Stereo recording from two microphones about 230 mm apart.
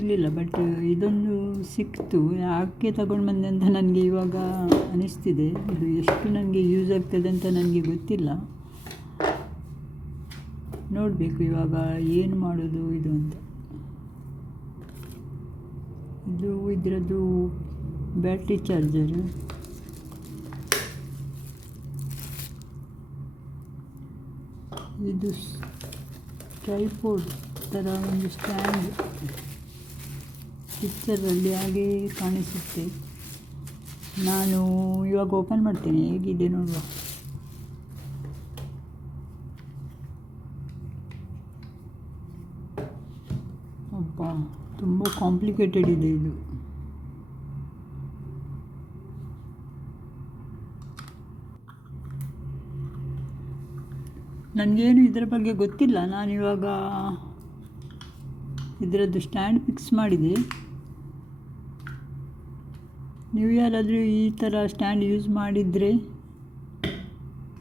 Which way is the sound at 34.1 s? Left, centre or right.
Centre.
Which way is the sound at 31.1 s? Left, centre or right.
Centre.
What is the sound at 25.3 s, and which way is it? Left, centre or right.
Speech, centre.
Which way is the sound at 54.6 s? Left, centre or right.
Centre.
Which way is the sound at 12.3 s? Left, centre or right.
Centre.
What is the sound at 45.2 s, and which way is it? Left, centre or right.
Speech, centre.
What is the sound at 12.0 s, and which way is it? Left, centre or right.
Speech, right.